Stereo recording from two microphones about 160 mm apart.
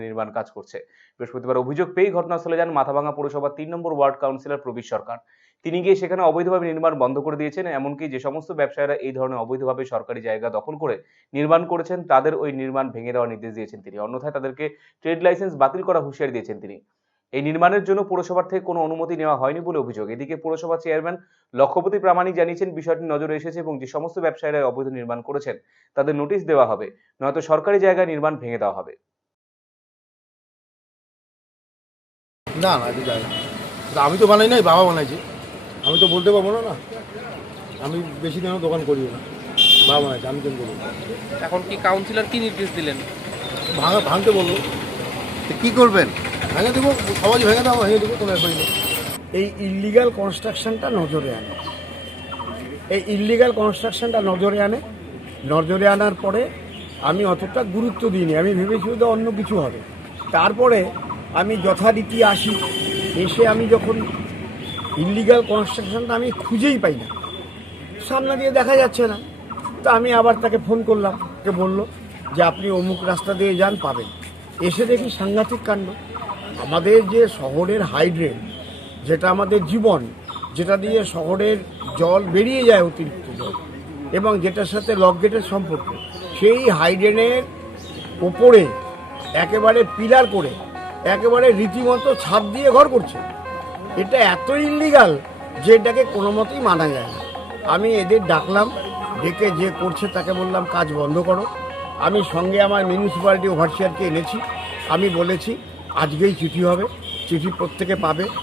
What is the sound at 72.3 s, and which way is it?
Speech, 35° right (ahead or behind).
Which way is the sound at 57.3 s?
10° right (ahead or behind).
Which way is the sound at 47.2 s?
15° right (ahead or behind).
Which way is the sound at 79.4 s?
40° right (ahead or behind).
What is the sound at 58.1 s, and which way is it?
Speech, 40° right (ahead or behind).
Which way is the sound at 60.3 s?
45° right (ahead or behind).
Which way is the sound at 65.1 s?
35° right (ahead or behind).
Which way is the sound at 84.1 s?
35° right (ahead or behind).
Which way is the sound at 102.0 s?
40° right (ahead or behind).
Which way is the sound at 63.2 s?
35° right (ahead or behind).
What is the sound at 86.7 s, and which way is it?
Speech, 40° right (ahead or behind).